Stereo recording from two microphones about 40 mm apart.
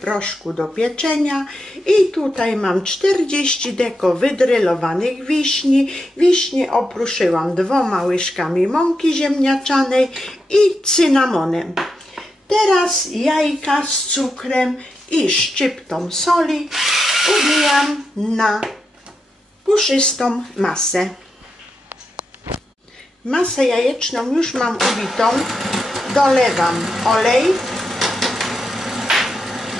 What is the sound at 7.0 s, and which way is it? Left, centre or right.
Speech, centre.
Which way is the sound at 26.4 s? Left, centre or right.
Centre.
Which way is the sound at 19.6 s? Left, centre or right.
Centre.